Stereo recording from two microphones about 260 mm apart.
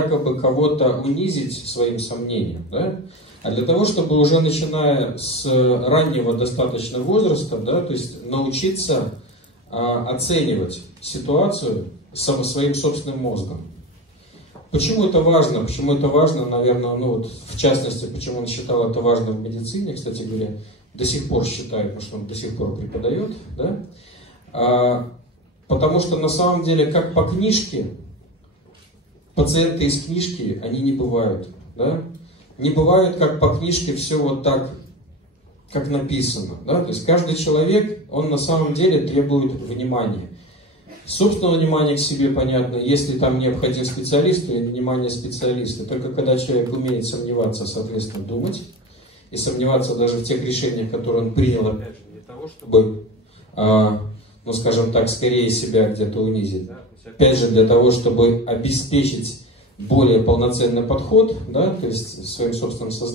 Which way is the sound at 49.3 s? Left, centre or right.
Left.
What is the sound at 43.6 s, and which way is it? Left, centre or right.
A man's voice, left.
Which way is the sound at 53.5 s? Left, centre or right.
Left.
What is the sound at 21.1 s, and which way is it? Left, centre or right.
A man's voice, left.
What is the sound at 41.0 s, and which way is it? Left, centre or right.
A man's voice, left.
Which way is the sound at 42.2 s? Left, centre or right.
Left.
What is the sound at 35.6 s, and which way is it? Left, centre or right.
A man's voice, left.